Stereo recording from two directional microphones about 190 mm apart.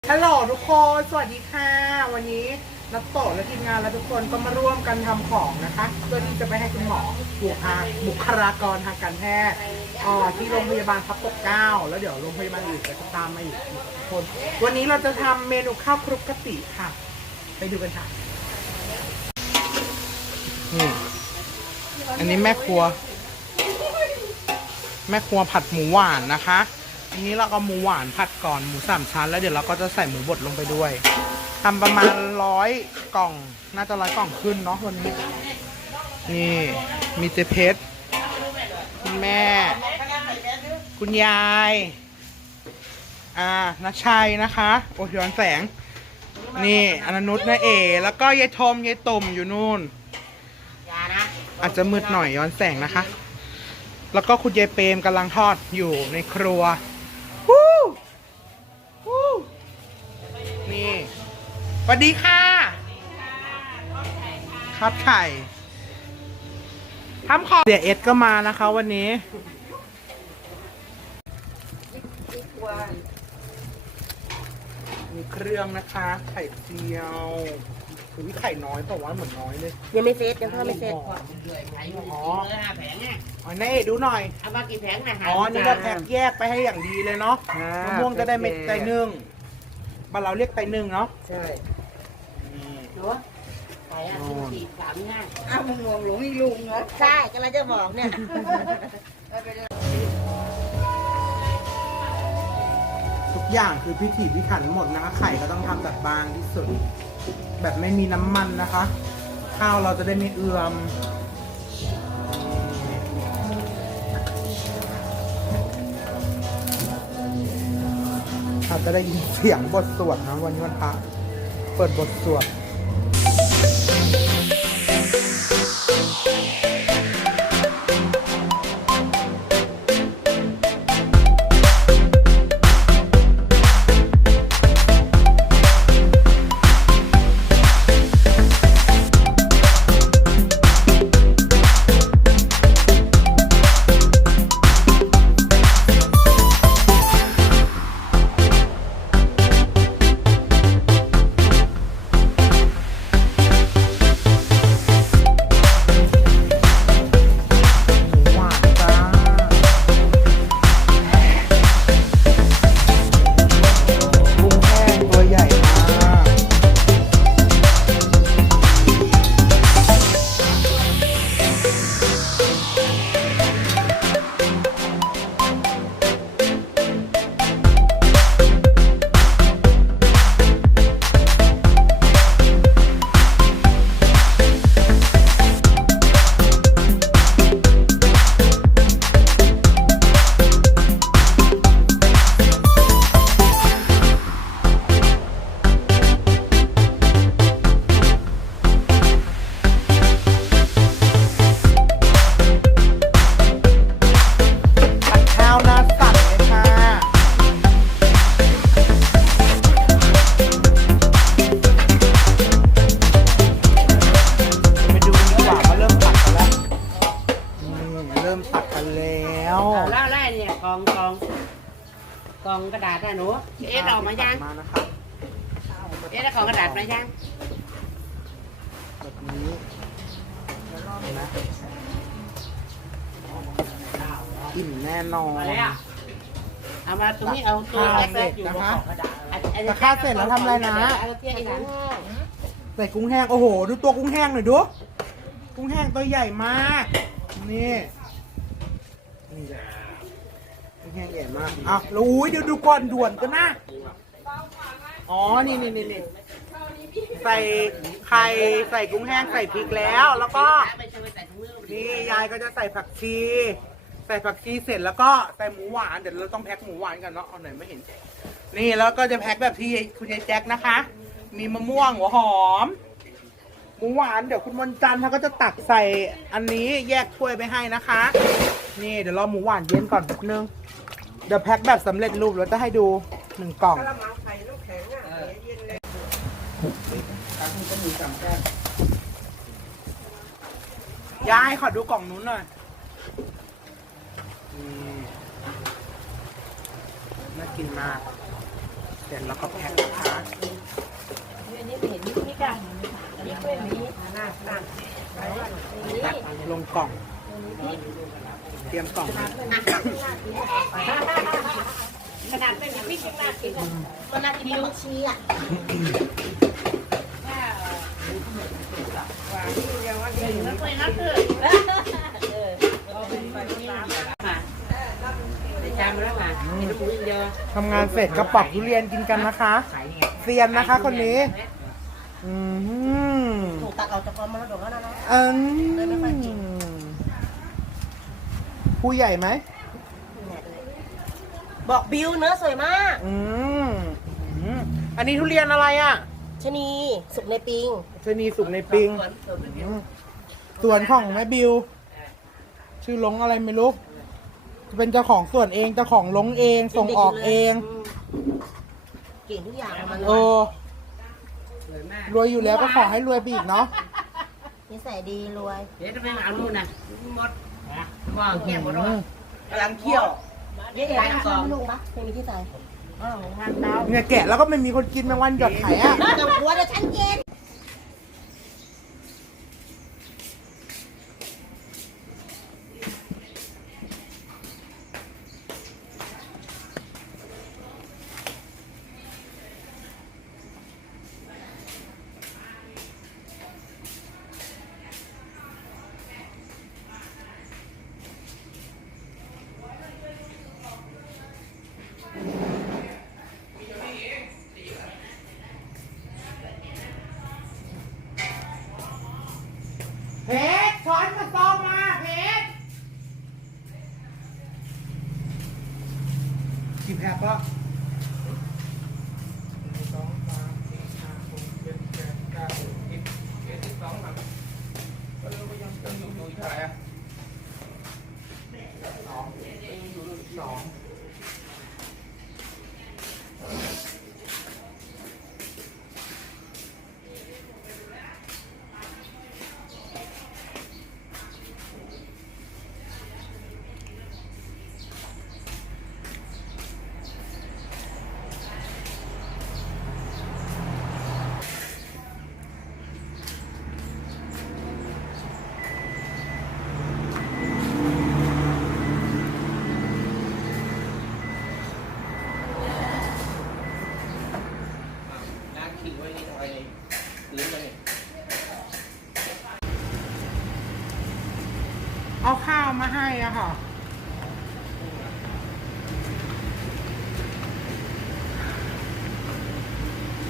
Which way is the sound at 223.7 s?
45° left (ahead or behind).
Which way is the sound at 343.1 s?
10° right (ahead or behind).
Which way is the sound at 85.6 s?
5° right (ahead or behind).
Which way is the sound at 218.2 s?
20° right (ahead or behind).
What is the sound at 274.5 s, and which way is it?
A woman's voice, 15° right (ahead or behind).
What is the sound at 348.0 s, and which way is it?
Speech, 5° right (ahead or behind).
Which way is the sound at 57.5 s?
10° right (ahead or behind).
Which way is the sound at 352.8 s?
35° right (ahead or behind).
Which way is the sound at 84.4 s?
45° left (ahead or behind).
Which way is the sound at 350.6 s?
25° right (ahead or behind).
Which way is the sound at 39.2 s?
5° left (ahead or behind).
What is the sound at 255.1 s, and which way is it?
Speech, 30° right (ahead or behind).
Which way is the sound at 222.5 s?
30° left (ahead or behind).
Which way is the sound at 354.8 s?
25° right (ahead or behind).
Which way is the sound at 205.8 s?
Centre (ahead or behind).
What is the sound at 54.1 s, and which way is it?
Speech, 5° left (ahead or behind).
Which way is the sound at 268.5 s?
Centre (ahead or behind).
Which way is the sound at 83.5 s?
10° right (ahead or behind).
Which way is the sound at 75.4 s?
5° right (ahead or behind).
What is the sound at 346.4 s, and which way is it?
A woman's voice, 35° right (ahead or behind).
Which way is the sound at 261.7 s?
10° right (ahead or behind).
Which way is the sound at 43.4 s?
5° left (ahead or behind).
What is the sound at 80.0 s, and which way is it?
Speech, 55° right (ahead or behind).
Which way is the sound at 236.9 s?
45° left (ahead or behind).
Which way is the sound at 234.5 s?
20° right (ahead or behind).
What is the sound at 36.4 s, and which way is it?
Speech, 5° left (ahead or behind).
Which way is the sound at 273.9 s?
10° right (ahead or behind).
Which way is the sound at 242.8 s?
15° right (ahead or behind).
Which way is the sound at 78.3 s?
10° right (ahead or behind).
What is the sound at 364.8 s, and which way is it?
A woman's voice, 5° left (ahead or behind).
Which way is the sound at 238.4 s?
30° right (ahead or behind).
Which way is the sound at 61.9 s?
5° left (ahead or behind).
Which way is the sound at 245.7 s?
10° right (ahead or behind).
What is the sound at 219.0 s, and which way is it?
Music, 15° right (ahead or behind).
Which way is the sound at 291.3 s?
5° left (ahead or behind).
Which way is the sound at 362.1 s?
30° right (ahead or behind).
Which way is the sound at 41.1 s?
5° left (ahead or behind).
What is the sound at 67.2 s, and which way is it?
Speech, centre (ahead or behind).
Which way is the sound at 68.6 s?
10° right (ahead or behind).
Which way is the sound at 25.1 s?
5° left (ahead or behind).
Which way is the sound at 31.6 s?
10° left (ahead or behind).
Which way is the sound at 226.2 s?
45° left (ahead or behind).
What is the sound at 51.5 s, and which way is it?
Speech, 5° left (ahead or behind).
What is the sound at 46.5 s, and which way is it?
Speech, 10° right (ahead or behind).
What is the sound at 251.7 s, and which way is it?
Speech, 20° right (ahead or behind).